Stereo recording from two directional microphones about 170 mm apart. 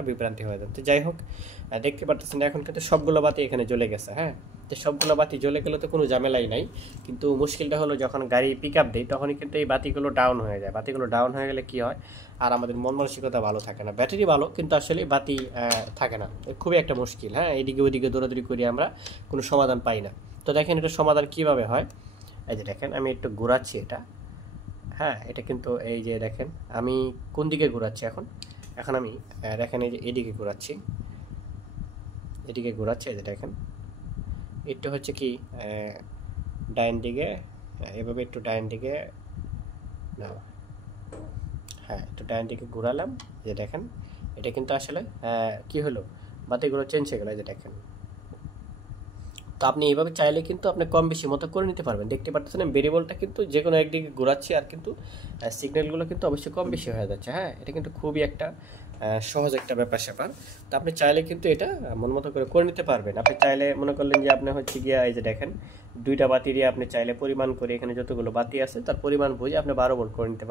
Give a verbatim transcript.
বিভ্রান্তি হয়ে যাবে। তো যাই হোক, দেখতে পাচ্ছেন এখন কিন্তু সবগুলো বাতি এখানে জ্বলে গেছে। হ্যাঁ, তো সবগুলো বাতি জ্বলে গেলে তো কোনো ঝামেলাই নাই, কিন্তু মুশকিলটা হলো যখন গাড়ি পিক আপ দেয় তখনই কিন্তু এই বাতিগুলো ডাউন হয়ে যায়। বাতিগুলো ডাউন হয়ে গেলে কি হয়, আর আমাদের মন মানসিকতা ভালো থাকে না। ব্যাটারি ভালো কিন্তু আসলে বাতি থাকে না, খুবই একটা মুশকিল। হ্যাঁ, এইদিকে ওইদিকে দৌড়াদৌড়ি করি আমরা, কোনো সমাধান পাই না। তো দেখেন এটা সমাধান কিভাবে হয়, এই যে দেখেন আমি একটু ঘোরাচ্ছি এটা। হ্যাঁ, এটা কিন্তু এই যে দেখেন আমি কোন দিকে ঘোরাচ্ছি এখন, এখন আমি দেখেন এই যে এদিকে ঘোরাচ্ছি, এদিকে ঘোরাচ্ছি। এই যে দেখেন একটু হচ্ছে কি ডাইন দিকে, এভাবে একটু ডাইন দিকে না, হ্যাঁ একটু ডাইন দিকে ঘোরালাম। যে দেখেন এটা কিন্তু আসলে কি হলো, বাতিগুলো চেঞ্জ হয়ে গেল। এই যে দেখেন, তো আপনি এইভাবে চাইলে কিন্তু আপনি কম বেশি মতো করে নিতে পারবেন। দেখতে পাচ্ছেন ভেরিয়েবলটা কিন্তু যে কোনো একদিকে ঘোরাচ্ছি, আর কিন্তু সিগন্যালগুলো কিন্তু অবশ্যই কম বেশি হয়ে যাচ্ছে। হ্যাঁ, এটা কিন্তু খুবই একটা সহজ একটা ব্যাপার স্যাপার। তো আপনি চাইলে কিন্তু এটা মন মতো করে করে নিতে পারবেন। আপনি চাইলে মনে করলেন যে আপনি হচ্ছে গিয়া এই যে দেখেন দুইটা বাতি দিয়ে আপনি চাইলে পরিমাণ করে এখানে যতগুলো বাতি আছে তার পরিমাণ বুঝে আপনি বারো ভোল্ট করে নিতে পারবেন।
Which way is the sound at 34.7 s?
30° right (ahead or behind).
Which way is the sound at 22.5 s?
25° right (ahead or behind).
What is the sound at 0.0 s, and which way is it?
A man's voice, 45° right (ahead or behind).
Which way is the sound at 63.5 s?
15° right (ahead or behind).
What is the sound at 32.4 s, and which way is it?
Speech, 30° right (ahead or behind).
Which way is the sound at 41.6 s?
30° right (ahead or behind).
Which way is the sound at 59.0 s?
30° right (ahead or behind).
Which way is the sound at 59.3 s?
55° right (ahead or behind).